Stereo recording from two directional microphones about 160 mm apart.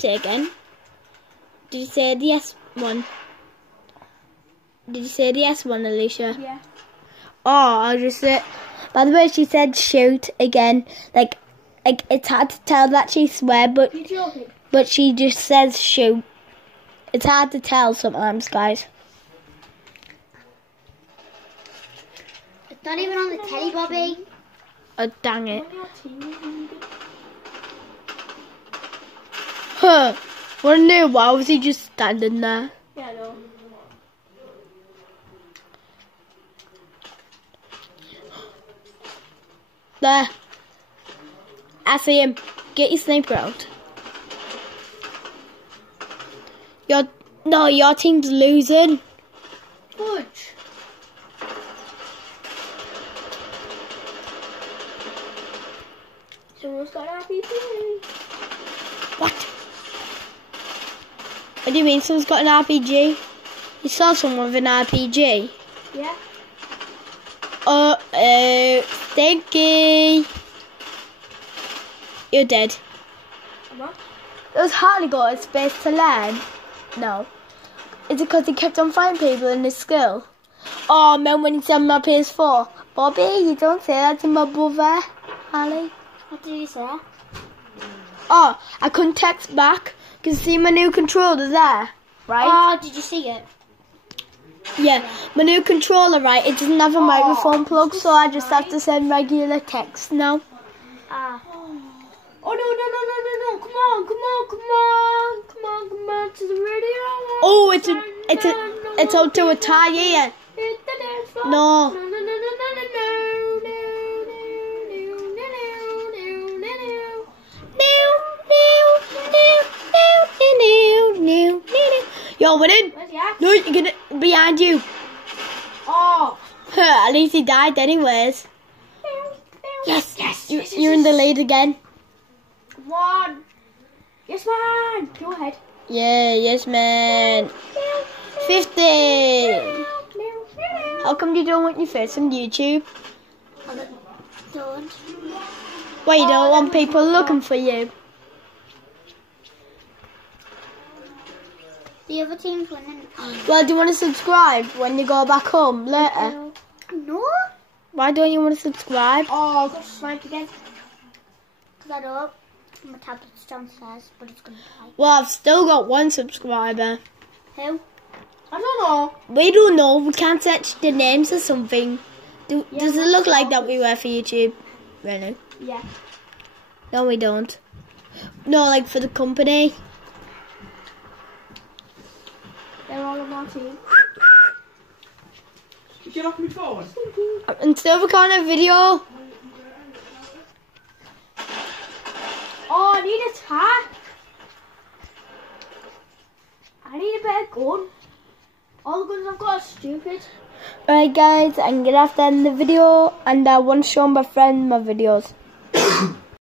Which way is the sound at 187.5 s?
35° right (ahead or behind).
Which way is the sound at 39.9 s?
25° right (ahead or behind).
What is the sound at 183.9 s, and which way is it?
Whistling, 50° right (ahead or behind).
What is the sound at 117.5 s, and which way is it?
Child singing, 45° right (ahead or behind).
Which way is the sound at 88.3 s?
25° right (ahead or behind).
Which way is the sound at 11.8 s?
35° right (ahead or behind).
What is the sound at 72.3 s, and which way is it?
Speech, 40° right (ahead or behind).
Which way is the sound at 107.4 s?
45° right (ahead or behind).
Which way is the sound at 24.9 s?
25° right (ahead or behind).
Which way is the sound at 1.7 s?
35° right (ahead or behind).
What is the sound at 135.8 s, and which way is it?
A woman's voice, 30° right (ahead or behind).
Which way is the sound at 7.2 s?
20° right (ahead or behind).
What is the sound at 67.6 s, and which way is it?
Speech, 35° right (ahead or behind).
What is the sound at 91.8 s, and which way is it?
A child's voice, 30° right (ahead or behind).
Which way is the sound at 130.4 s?
30° right (ahead or behind).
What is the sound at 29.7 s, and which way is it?
A child's voice, 25° right (ahead or behind).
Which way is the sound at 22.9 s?
20° right (ahead or behind).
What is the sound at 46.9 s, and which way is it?
Speech, 30° right (ahead or behind).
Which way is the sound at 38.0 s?
30° right (ahead or behind).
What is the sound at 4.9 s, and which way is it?
Speech, 30° right (ahead or behind).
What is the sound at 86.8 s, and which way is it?
Speech, 30° right (ahead or behind).